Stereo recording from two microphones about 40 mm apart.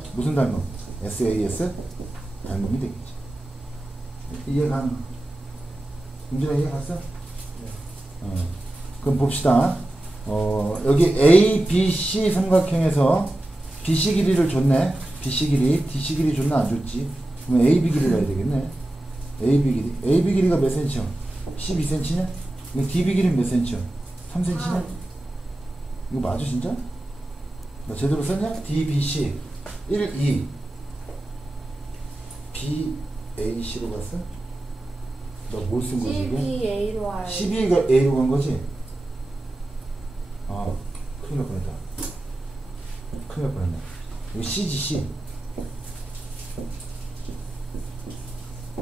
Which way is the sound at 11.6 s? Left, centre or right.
Centre.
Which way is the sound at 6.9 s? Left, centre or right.
Centre.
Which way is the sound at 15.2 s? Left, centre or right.
Left.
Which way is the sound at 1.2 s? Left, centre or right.
Centre.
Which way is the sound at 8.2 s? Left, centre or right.
Left.